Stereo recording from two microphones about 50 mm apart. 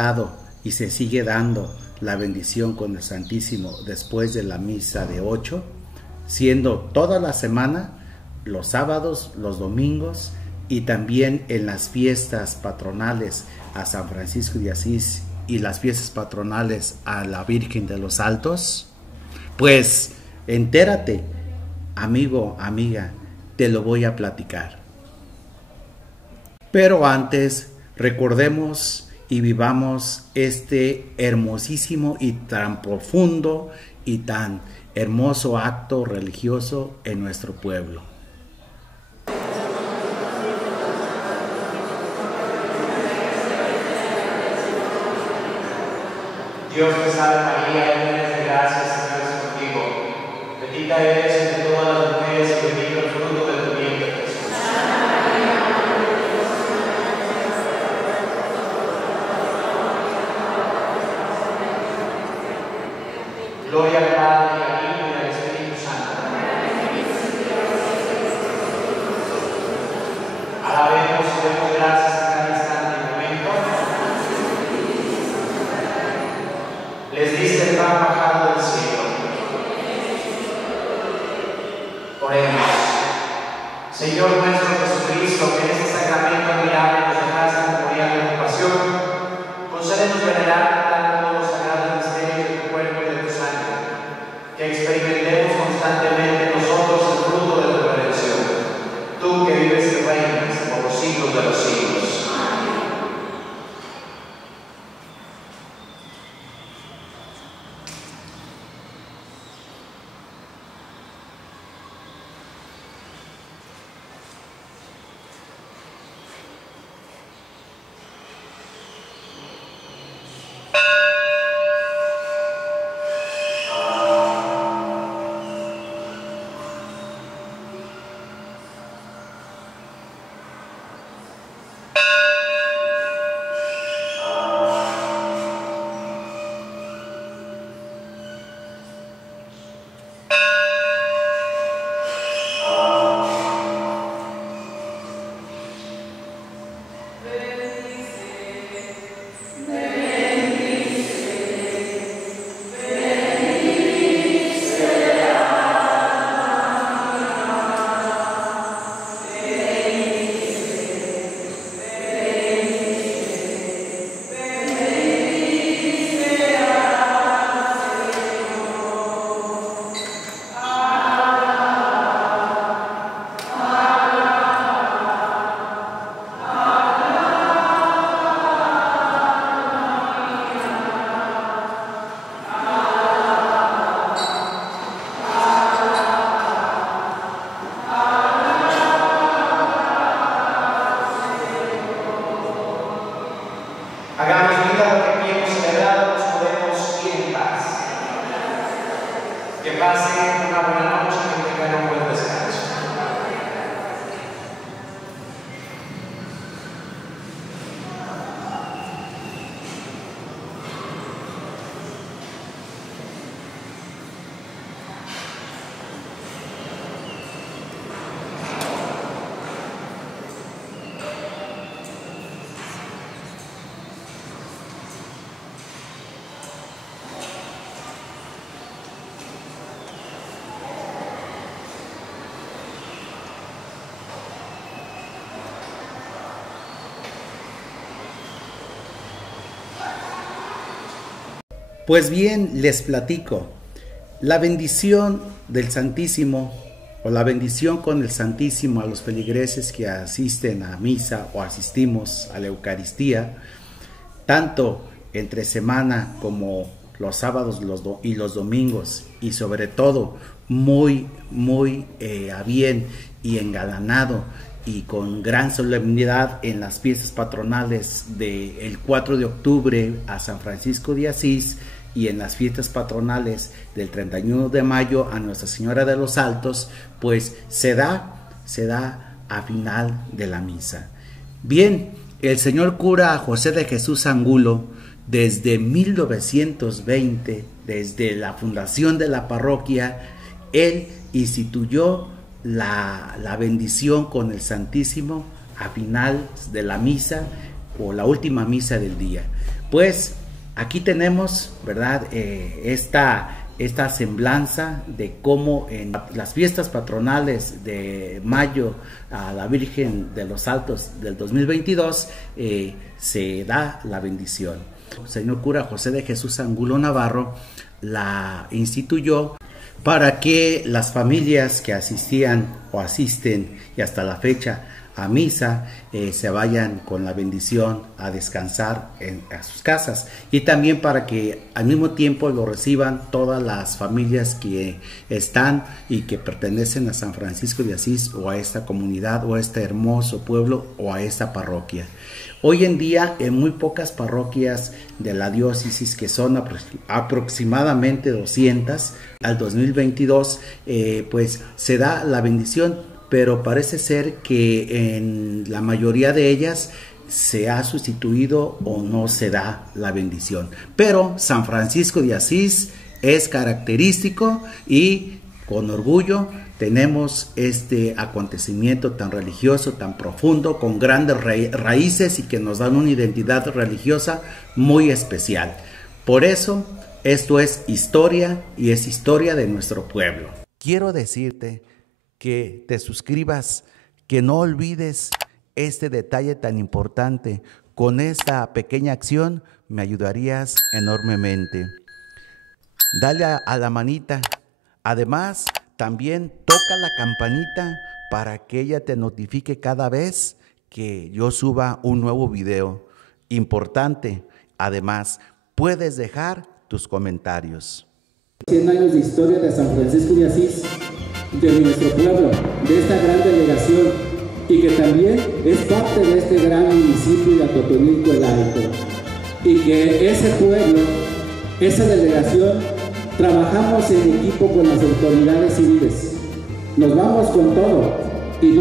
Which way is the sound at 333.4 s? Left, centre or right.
Centre.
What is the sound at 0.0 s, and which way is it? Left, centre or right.
A man's voice, centre.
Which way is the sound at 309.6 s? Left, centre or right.
Centre.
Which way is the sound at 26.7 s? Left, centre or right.
Centre.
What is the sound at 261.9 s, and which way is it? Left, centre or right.
A man's voice, centre.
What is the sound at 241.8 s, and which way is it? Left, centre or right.
Speech, centre.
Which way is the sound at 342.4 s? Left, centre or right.
Left.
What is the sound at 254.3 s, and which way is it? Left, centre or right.
Speech, centre.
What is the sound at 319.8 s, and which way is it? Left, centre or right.
Speech, left.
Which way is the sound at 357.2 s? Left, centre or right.
Centre.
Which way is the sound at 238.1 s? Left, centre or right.
Centre.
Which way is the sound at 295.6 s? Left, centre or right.
Centre.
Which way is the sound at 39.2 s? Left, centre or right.
Centre.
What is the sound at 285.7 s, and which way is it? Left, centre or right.
Speech, centre.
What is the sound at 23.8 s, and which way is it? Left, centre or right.
A man's voice, centre.